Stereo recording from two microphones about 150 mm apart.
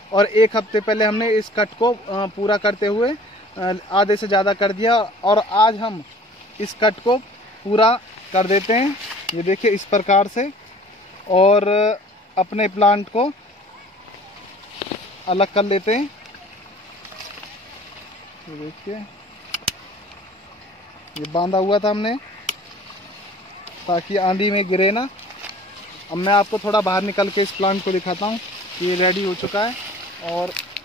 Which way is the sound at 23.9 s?
35° left (ahead or behind).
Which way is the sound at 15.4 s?
40° left (ahead or behind).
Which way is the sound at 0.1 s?
35° left (ahead or behind).